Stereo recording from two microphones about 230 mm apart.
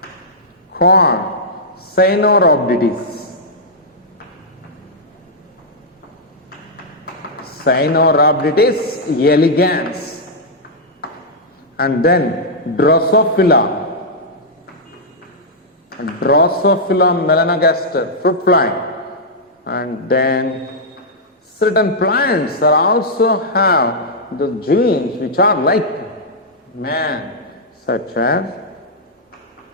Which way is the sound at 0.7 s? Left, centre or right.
Left.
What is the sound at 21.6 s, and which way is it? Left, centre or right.
A man's voice, left.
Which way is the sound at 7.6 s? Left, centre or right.
Left.